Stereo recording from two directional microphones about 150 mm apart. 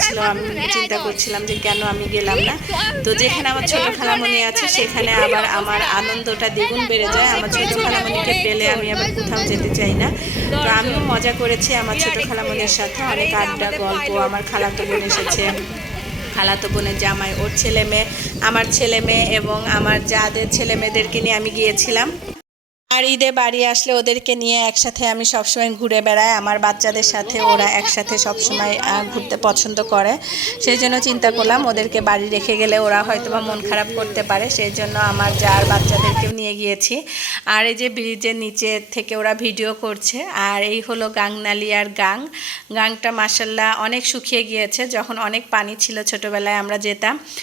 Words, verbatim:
ছিল, আমি চিন্তা করছিলাম যে কেন আমি গেলাম না। তো যেখানে আমার ছোটো খালামণি আছে সেখানে আবার আমার আনন্দটা দ্বিগুণ বেড়ে যায়। আমার ছোটো খালামণিকে পেলে আমি আবার কোথাও যেতে চাই না। তো আমিও মজা করেছি আমার ছোটো খালামণির সাথে, অনেক আড্ডা গল্প। আমার খালাতো বোন এসেছে, খালাতো বোনের জামাই, ওর ছেলে মেয়ে, আমার ছেলে মেয়ে এবং আমার যাদের ছেলে মেয়েদেরকে নিয়ে আমি গিয়েছিলাম। আর ঈদে বাড়ি আসলে ওদেরকে নিয়ে একসাথে আমি সবসময় ঘুরে বেড়াই। আমার বাচ্চাদের সাথে ওরা একসাথে সবসময় ঘুরতে পছন্দ করে, সেই জন্য চিন্তা করলাম ওদেরকে বাড়ি রেখে গেলে ওরা হয়তো বা মন খারাপ করতে পারে, সেই জন্য আমার যার বাচ্চাদেরকেও নিয়ে গিয়েছি। আর এই যে ব্রিজের নিচে থেকে ওরা ভিডিও করছে। আর এই হলো গাংনালিয়ার গাং। গাংটা মাশাআল্লাহ অনেক শুকিয়ে গিয়েছে, যখন অনেক পানি ছিল ছোটোবেলায় আমরা যেতাম।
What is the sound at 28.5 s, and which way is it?
A woman's voice, 30° right (ahead or behind).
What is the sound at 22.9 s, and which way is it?
A woman's voice, 45° right (ahead or behind).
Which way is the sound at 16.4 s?
15° right (ahead or behind).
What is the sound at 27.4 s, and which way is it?
Speech, 40° right (ahead or behind).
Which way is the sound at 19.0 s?
15° right (ahead or behind).